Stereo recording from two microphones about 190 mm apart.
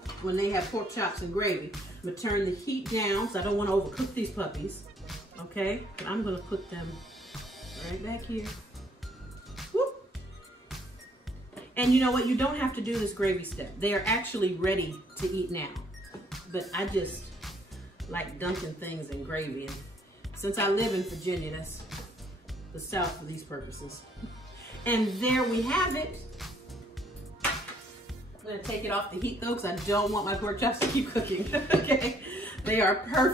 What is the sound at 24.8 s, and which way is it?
A woman's voice, centre (ahead or behind).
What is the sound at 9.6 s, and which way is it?
Music, centre (ahead or behind).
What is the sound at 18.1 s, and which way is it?
Speech, 10° left (ahead or behind).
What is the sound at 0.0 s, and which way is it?
Speech, 15° left (ahead or behind).